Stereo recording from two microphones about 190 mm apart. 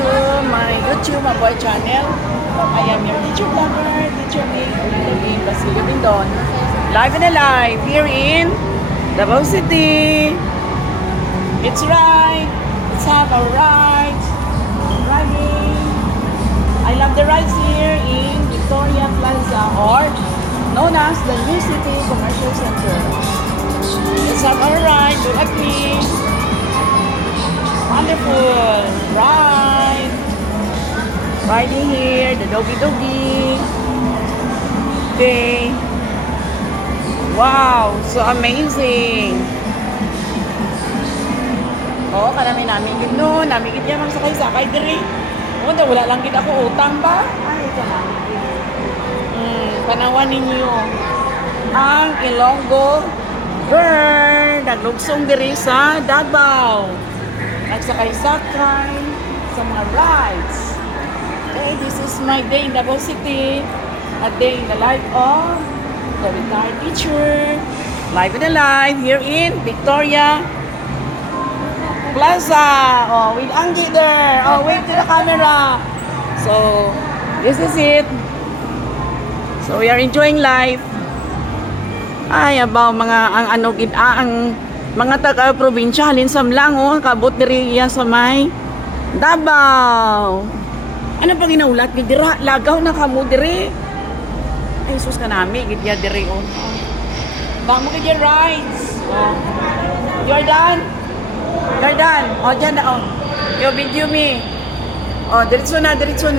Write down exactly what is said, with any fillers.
Hello, my YouTube, my boy channel. I am your teacher blogger, teacher me, in Basilio Bindon. Live and alive here in Davao City. It's right. Let's have a ride. Riding. I love the rides here in Victoria Plaza, or known as the New City Commercial Center. Let's have a ride. Look at me. Wonderful ride. Riding here, the doggy doggy. Okay. Wow, so amazing. Oh, kanami namin gid no, namin gid yan magsakay-sakay diri. Oh, da wala lang gid ako utang ba? Ay, ito namin gid. Hmm, panawan ninyo ang Ilonggo Bird naglugsong diri sa Davao. Nagsakay-sakay sa mga rides. Okay, this is my day in Davao City. A day in the life of the retired teacher. Live and alive here in Victoria Plaza. Oh, with Angie there. Oh, wave to the camera. So, this is it. So, we are enjoying life. Ay, abaw, mga ang ano gid ang mga taga-probinsya halin sa Mlango, kabot diri yan sa may Davao. Ano pa ginaulat ni dira? Lagaw na kamo diri. Ay, sus ka nami, gid ya diri on. Bamo gid ya rides. Oh. You're done? You're done? Oh, dyan na, oh. Yo, video me. Oh, diretso na, diretso na.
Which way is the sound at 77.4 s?
10° left (ahead or behind).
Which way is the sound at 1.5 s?
25° right (ahead or behind).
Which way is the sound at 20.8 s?
20° right (ahead or behind).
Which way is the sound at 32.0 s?
10° right (ahead or behind).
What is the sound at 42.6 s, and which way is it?
A woman's voice, 15° right (ahead or behind).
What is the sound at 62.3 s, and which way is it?
Speech, 25° right (ahead or behind).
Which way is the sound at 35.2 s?
10° right (ahead or behind).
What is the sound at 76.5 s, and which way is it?
Speech, 40° left (ahead or behind).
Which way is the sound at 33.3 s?
10° right (ahead or behind).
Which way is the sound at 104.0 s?
10° left (ahead or behind).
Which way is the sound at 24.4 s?
40° right (ahead or behind).